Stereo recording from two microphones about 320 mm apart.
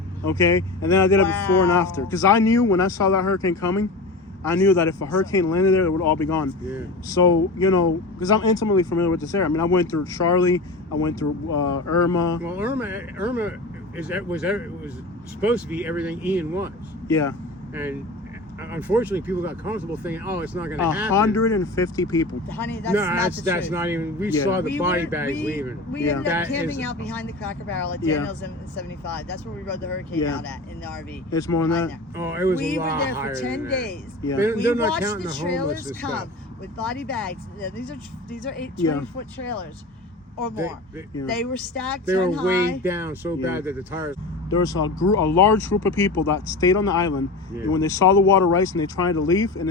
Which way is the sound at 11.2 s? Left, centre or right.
Left.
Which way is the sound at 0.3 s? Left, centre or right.
Centre.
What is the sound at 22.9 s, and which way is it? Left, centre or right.
Speech, centre.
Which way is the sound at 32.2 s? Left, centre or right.
Centre.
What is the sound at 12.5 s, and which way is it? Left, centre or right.
Speech, centre.